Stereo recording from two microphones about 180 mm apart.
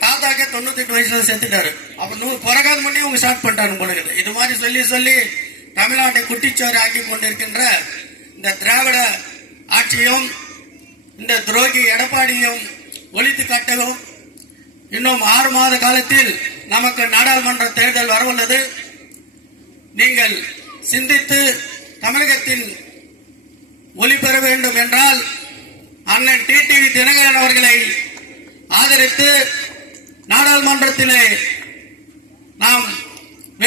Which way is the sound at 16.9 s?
60° left (ahead or behind).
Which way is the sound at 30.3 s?
60° left (ahead or behind).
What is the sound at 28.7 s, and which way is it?
A man's voice, 60° left (ahead or behind).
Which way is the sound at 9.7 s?
60° left (ahead or behind).